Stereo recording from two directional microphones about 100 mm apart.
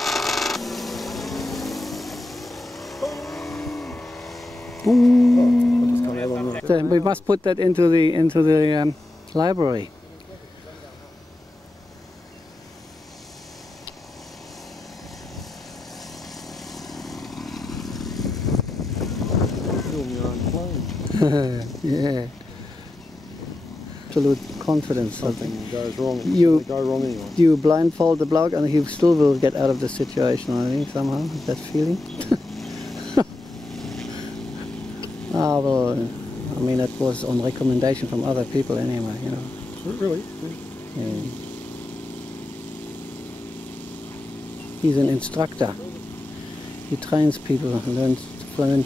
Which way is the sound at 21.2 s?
45° right (ahead or behind).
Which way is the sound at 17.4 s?
Centre (ahead or behind).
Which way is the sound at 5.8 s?
20° left (ahead or behind).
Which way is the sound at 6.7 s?
35° right (ahead or behind).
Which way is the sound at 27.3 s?
40° right (ahead or behind).